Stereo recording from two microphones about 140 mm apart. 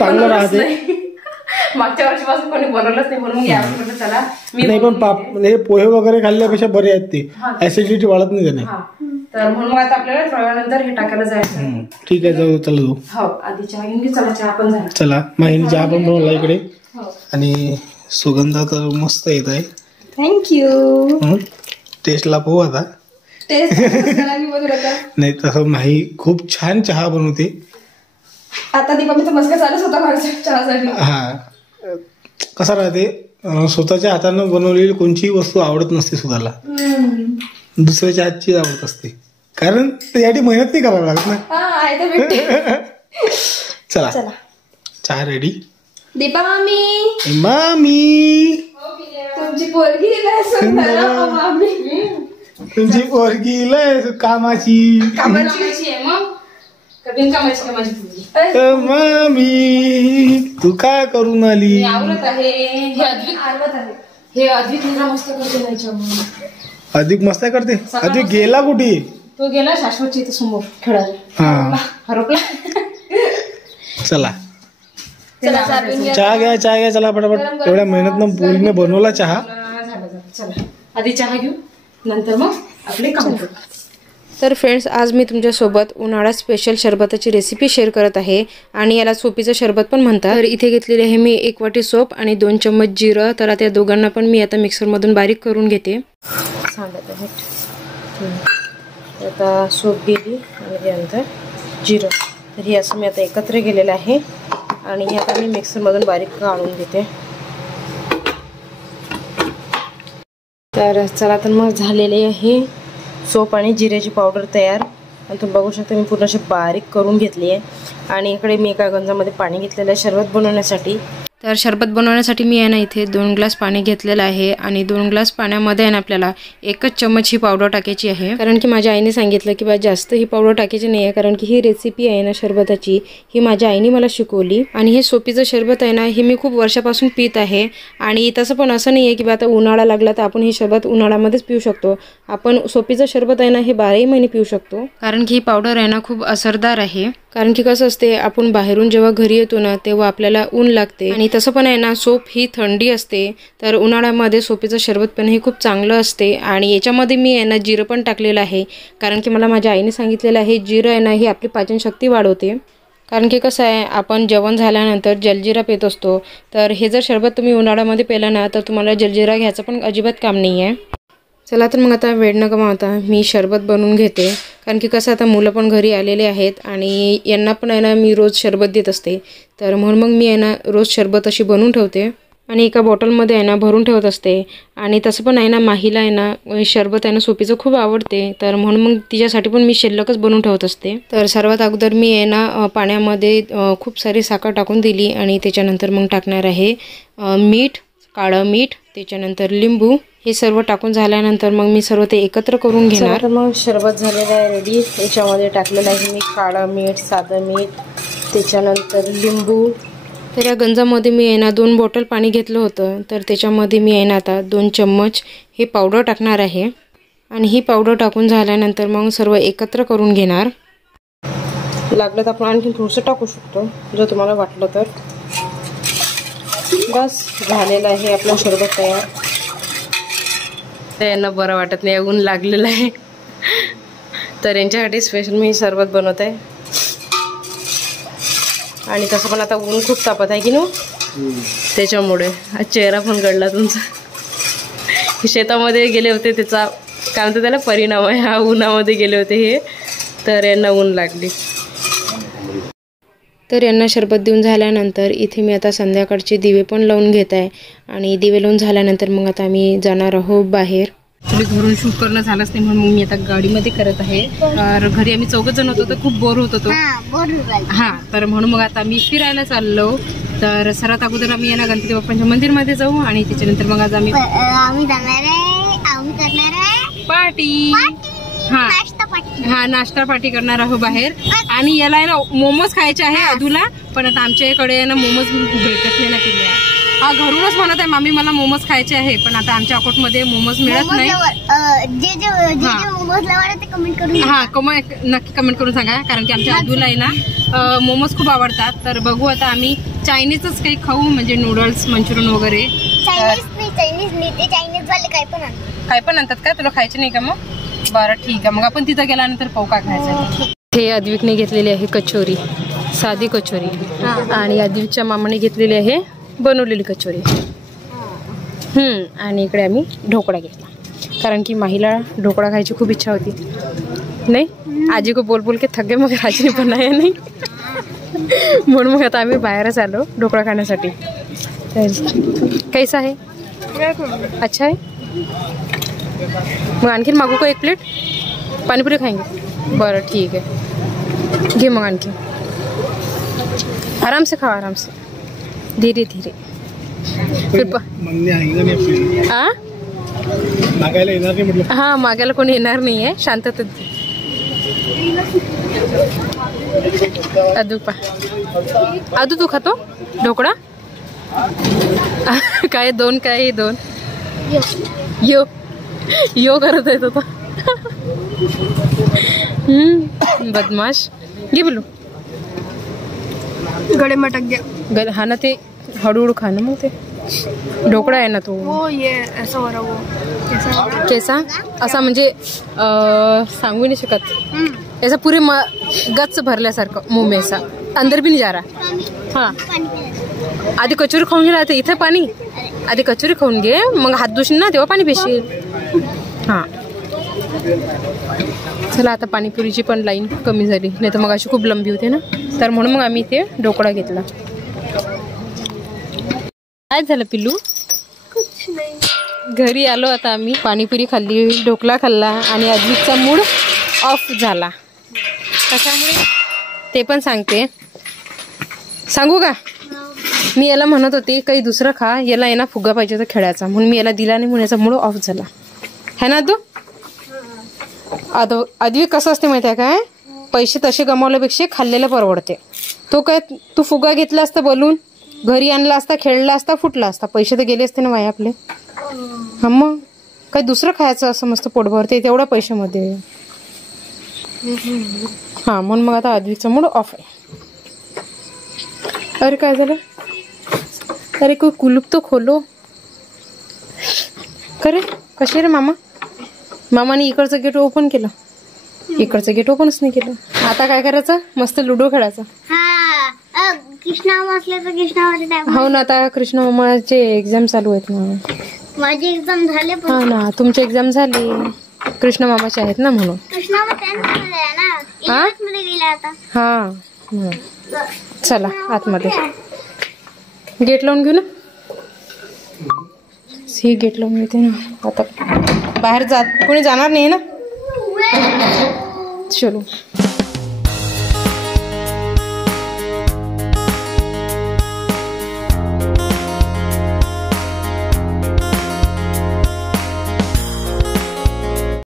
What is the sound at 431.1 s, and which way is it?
Speech, 50° right (ahead or behind).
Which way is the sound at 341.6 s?
20° right (ahead or behind).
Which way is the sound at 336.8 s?
20° right (ahead or behind).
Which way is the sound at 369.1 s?
30° right (ahead or behind).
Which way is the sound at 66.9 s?
15° right (ahead or behind).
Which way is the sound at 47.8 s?
20° right (ahead or behind).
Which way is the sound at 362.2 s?
15° right (ahead or behind).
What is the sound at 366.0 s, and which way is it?
Speech, 30° right (ahead or behind).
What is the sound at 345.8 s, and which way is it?
Speech, 15° right (ahead or behind).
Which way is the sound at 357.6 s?
15° right (ahead or behind).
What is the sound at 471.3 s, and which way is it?
A child's voice, 15° right (ahead or behind).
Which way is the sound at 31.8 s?
Centre (ahead or behind).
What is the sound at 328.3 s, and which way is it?
Speech, 30° right (ahead or behind).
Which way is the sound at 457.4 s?
20° right (ahead or behind).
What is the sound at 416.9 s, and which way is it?
Speech, 10° right (ahead or behind).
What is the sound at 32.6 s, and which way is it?
Speech, 5° right (ahead or behind).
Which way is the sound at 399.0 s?
15° right (ahead or behind).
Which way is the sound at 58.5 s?
5° right (ahead or behind).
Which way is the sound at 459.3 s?
25° right (ahead or behind).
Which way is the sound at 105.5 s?
5° right (ahead or behind).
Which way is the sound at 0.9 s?
10° right (ahead or behind).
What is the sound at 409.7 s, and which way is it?
Speech, 10° right (ahead or behind).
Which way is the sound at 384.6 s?
30° right (ahead or behind).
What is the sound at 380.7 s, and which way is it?
A woman's voice, 30° right (ahead or behind).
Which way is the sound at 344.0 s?
15° right (ahead or behind).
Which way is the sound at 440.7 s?
55° right (ahead or behind).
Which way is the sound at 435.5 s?
55° right (ahead or behind).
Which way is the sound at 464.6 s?
25° right (ahead or behind).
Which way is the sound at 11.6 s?
5° right (ahead or behind).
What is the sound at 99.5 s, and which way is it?
A woman's voice, 5° right (ahead or behind).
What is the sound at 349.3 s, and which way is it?
Speech, 30° right (ahead or behind).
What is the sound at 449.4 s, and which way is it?
Speech, 10° right (ahead or behind).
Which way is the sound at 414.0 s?
10° right (ahead or behind).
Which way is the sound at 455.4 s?
15° right (ahead or behind).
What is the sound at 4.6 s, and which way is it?
Speech, 10° right (ahead or behind).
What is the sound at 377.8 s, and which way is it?
Speech, 15° right (ahead or behind).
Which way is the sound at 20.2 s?
25° left (ahead or behind).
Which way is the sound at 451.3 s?
20° right (ahead or behind).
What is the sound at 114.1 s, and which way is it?
A woman's voice, 5° left (ahead or behind).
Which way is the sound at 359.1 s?
15° right (ahead or behind).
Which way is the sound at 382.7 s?
40° right (ahead or behind).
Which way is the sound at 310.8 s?
5° right (ahead or behind).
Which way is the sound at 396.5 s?
10° right (ahead or behind).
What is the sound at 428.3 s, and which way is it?
Speech, 20° right (ahead or behind).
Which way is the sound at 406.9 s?
5° right (ahead or behind).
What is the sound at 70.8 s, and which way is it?
A woman's voice, 10° right (ahead or behind).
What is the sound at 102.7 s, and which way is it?
Speech, 5° right (ahead or behind).